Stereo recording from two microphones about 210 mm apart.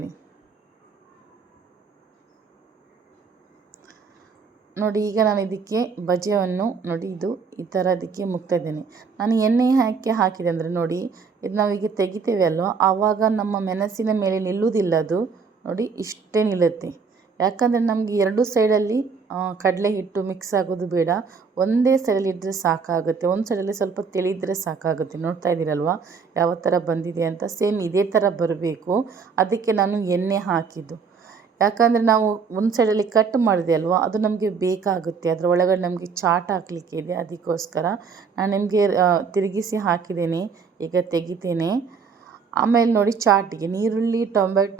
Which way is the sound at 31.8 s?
15° right (ahead or behind).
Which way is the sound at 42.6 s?
15° right (ahead or behind).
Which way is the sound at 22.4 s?
15° right (ahead or behind).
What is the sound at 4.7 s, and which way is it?
A woman's voice, 10° right (ahead or behind).